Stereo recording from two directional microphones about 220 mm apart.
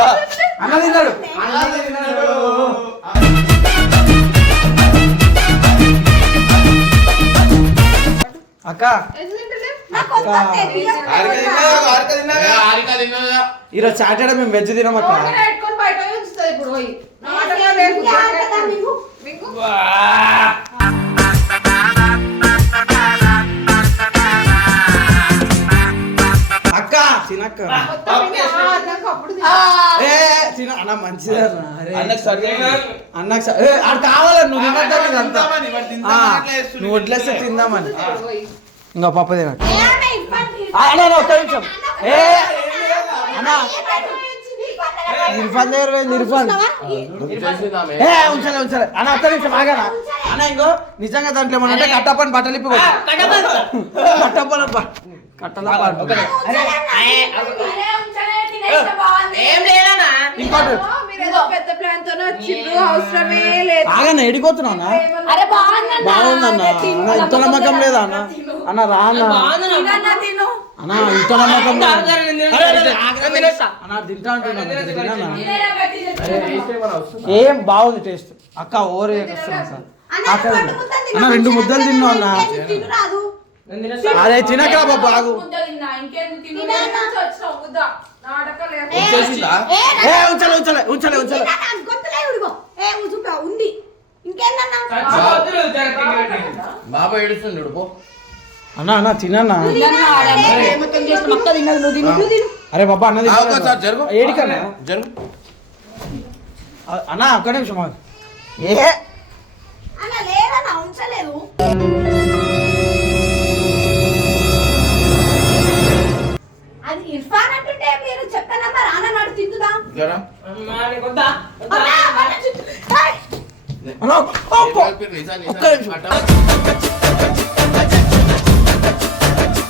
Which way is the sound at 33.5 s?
40° right (ahead or behind).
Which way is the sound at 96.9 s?
50° left (ahead or behind).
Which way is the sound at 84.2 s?
50° left (ahead or behind).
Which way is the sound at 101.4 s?
30° left (ahead or behind).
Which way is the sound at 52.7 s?
40° left (ahead or behind).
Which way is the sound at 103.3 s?
50° left (ahead or behind).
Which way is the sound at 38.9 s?
20° right (ahead or behind).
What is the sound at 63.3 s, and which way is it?
Speech, 10° left (ahead or behind).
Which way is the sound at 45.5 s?
5° left (ahead or behind).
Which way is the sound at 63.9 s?
30° left (ahead or behind).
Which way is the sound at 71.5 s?
35° left (ahead or behind).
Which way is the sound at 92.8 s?
15° left (ahead or behind).